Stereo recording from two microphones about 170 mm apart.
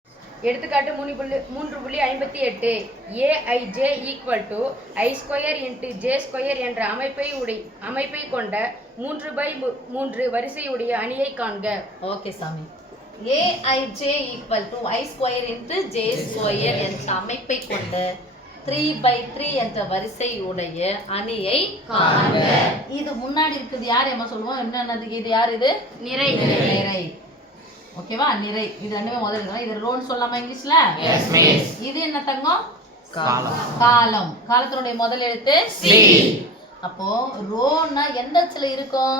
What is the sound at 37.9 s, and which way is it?
A woman's voice, 25° left (ahead or behind).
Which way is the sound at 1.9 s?
5° right (ahead or behind).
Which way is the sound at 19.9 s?
40° left (ahead or behind).